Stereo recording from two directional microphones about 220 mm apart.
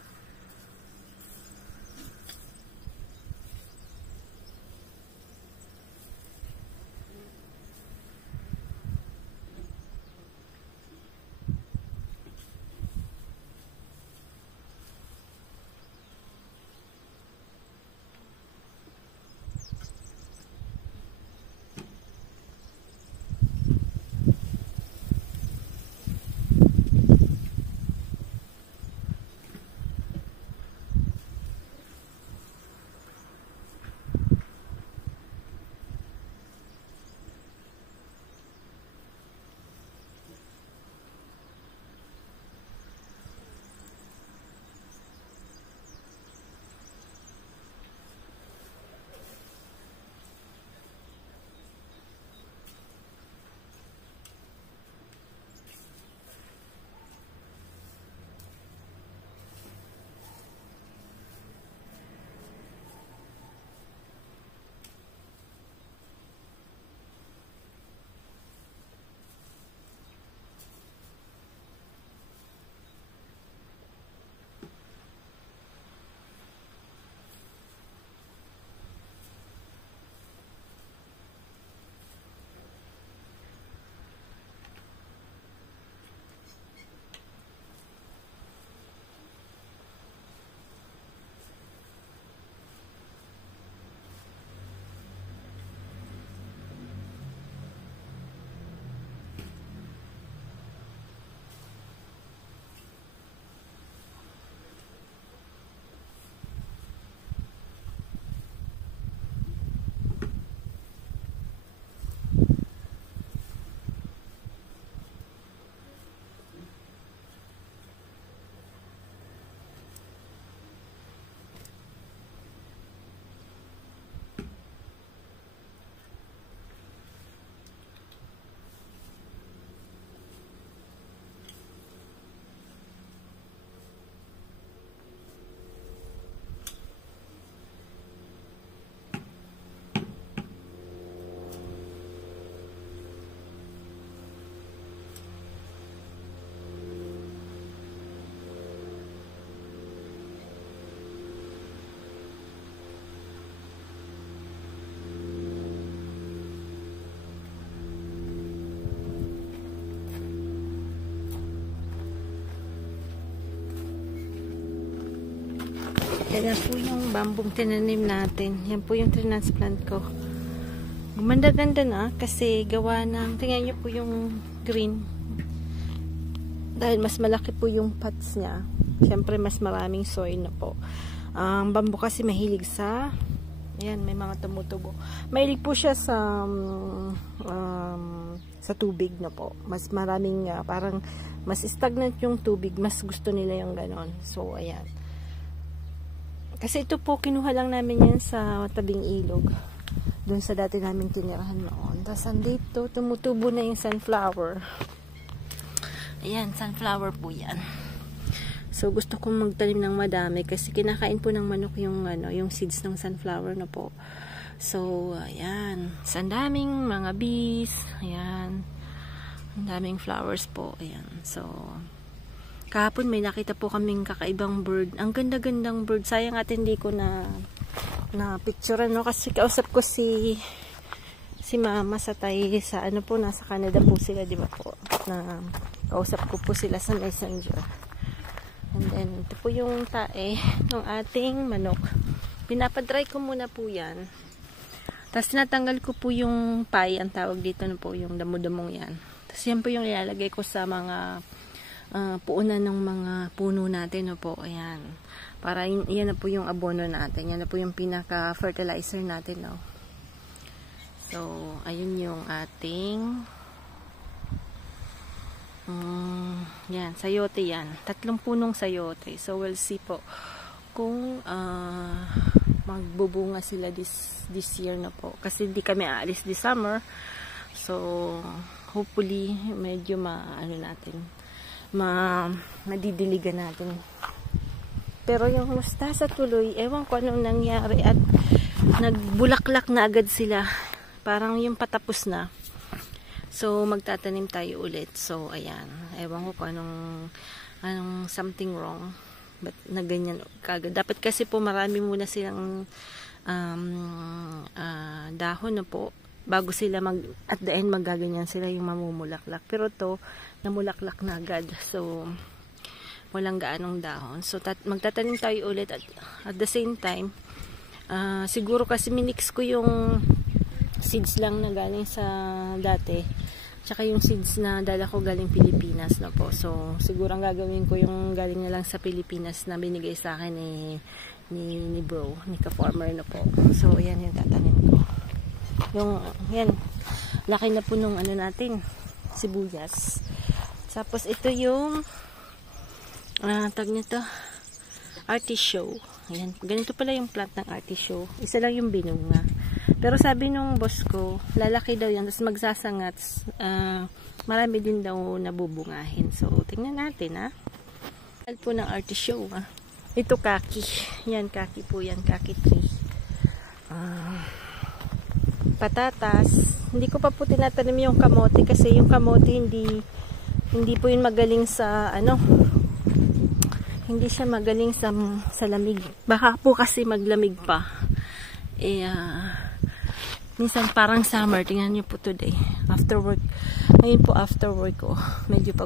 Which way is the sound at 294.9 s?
Centre (ahead or behind).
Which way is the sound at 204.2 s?
5° right (ahead or behind).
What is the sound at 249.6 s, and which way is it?
Speech, 5° left (ahead or behind).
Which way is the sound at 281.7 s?
15° left (ahead or behind).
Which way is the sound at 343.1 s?
Centre (ahead or behind).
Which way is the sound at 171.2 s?
Centre (ahead or behind).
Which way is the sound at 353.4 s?
30° left (ahead or behind).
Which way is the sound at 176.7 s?
Centre (ahead or behind).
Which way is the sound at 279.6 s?
15° left (ahead or behind).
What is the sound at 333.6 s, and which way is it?
Speech, centre (ahead or behind).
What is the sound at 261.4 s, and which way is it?
Speech, 10° left (ahead or behind).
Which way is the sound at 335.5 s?
Centre (ahead or behind).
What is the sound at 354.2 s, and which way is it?
Speech, 15° left (ahead or behind).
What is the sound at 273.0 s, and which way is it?
Speech, 15° left (ahead or behind).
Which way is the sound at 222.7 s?
Centre (ahead or behind).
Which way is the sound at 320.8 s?
15° left (ahead or behind).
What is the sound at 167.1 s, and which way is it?
Speech, centre (ahead or behind).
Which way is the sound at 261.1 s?
5° right (ahead or behind).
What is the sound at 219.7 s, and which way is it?
Speech, centre (ahead or behind).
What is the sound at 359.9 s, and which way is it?
Speech, 5° right (ahead or behind).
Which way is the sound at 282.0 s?
Centre (ahead or behind).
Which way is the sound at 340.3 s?
Centre (ahead or behind).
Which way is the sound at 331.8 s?
10° right (ahead or behind).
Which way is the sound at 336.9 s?
20° right (ahead or behind).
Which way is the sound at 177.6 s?
15° right (ahead or behind).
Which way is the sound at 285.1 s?
15° right (ahead or behind).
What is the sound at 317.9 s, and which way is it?
Speech, centre (ahead or behind).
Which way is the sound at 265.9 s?
5° left (ahead or behind).